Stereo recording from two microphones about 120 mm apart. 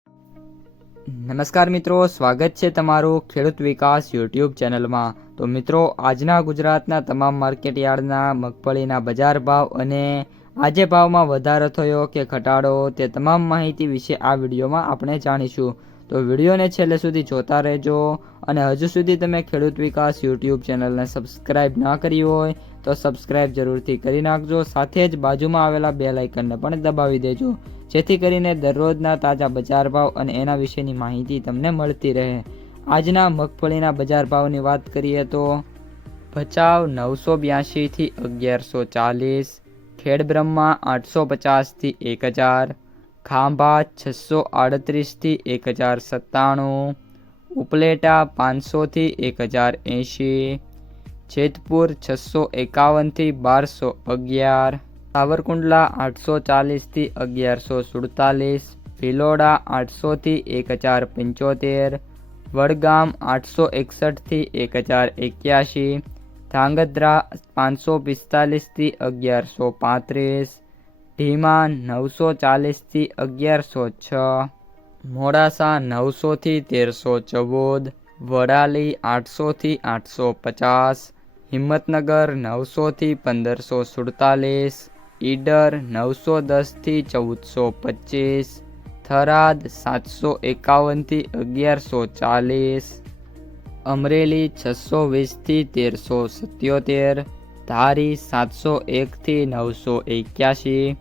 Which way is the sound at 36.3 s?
5° right (ahead or behind).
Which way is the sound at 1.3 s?
25° left (ahead or behind).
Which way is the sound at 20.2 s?
35° left (ahead or behind).